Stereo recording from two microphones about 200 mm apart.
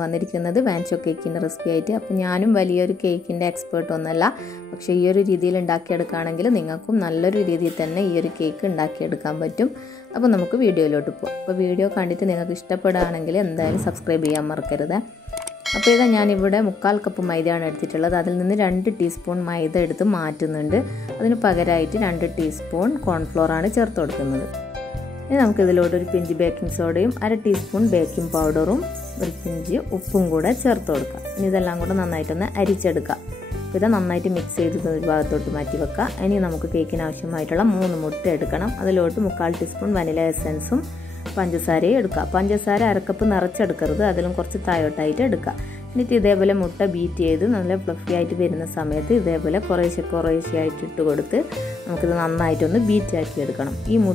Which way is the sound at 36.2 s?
5° left (ahead or behind).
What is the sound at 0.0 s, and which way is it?
A woman's voice, 15° left (ahead or behind).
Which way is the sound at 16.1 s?
15° left (ahead or behind).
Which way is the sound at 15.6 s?
Centre (ahead or behind).